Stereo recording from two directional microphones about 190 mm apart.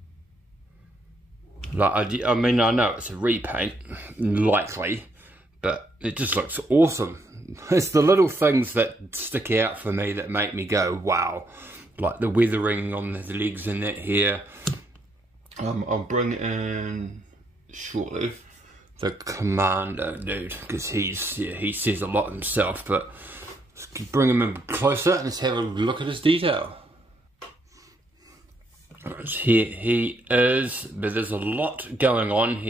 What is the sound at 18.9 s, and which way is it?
Speech, 20° right (ahead or behind).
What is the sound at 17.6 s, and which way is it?
Speech, 40° right (ahead or behind).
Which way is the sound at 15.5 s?
40° right (ahead or behind).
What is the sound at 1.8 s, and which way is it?
Speech, 10° right (ahead or behind).